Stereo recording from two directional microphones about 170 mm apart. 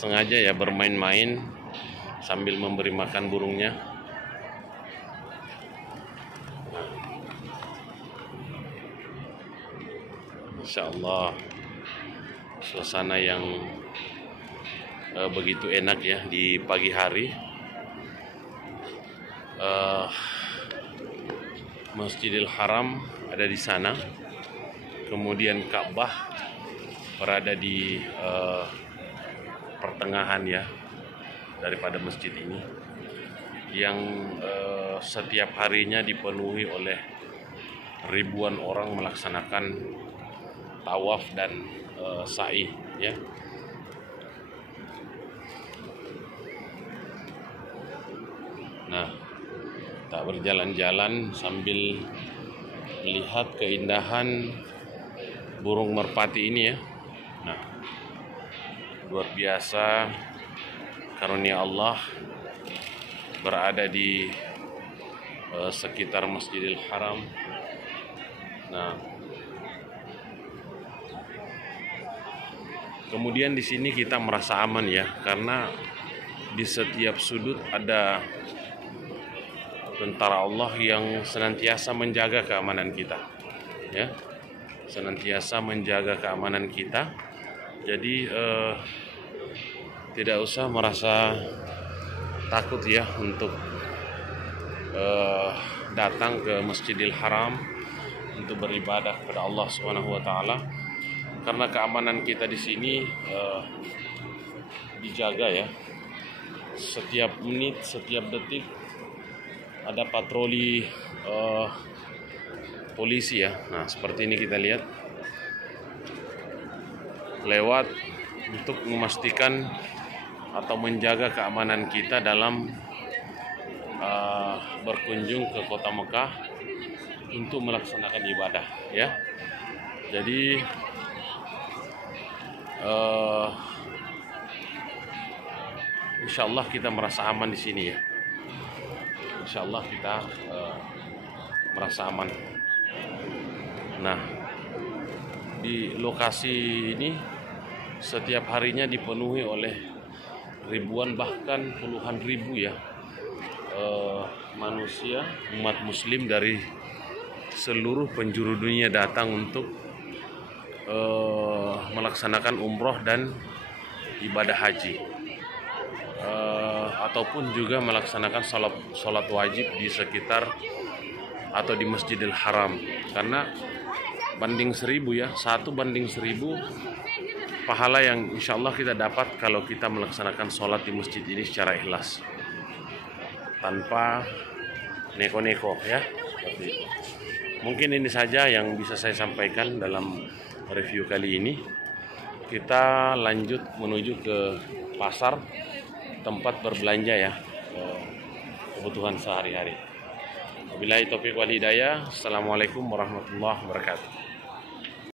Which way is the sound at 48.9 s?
30° left (ahead or behind).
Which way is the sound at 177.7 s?
20° left (ahead or behind).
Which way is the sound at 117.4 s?
15° left (ahead or behind).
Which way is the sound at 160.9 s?
15° left (ahead or behind).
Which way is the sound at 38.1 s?
20° left (ahead or behind).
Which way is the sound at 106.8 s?
30° left (ahead or behind).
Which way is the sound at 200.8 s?
35° left (ahead or behind).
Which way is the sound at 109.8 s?
40° left (ahead or behind).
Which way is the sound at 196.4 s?
25° left (ahead or behind).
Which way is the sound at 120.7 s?
20° left (ahead or behind).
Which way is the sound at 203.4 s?
10° left (ahead or behind).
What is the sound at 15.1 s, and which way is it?
Speech, 25° left (ahead or behind).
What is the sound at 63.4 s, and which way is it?
Speech, 20° left (ahead or behind).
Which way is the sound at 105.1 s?
35° left (ahead or behind).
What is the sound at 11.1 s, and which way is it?
Speech, 20° left (ahead or behind).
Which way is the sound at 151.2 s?
30° left (ahead or behind).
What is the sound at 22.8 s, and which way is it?
Speech, 20° left (ahead or behind).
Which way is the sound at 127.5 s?
35° left (ahead or behind).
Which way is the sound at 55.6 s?
25° left (ahead or behind).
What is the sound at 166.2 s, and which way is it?
A man's voice, 25° left (ahead or behind).